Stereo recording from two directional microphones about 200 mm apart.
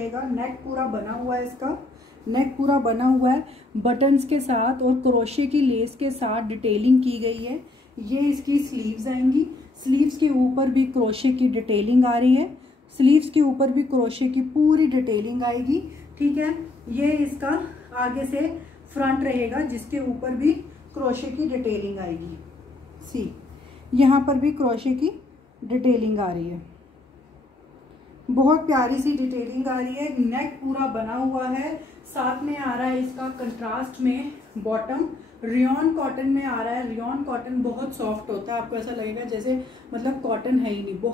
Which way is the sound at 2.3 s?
25° right (ahead or behind).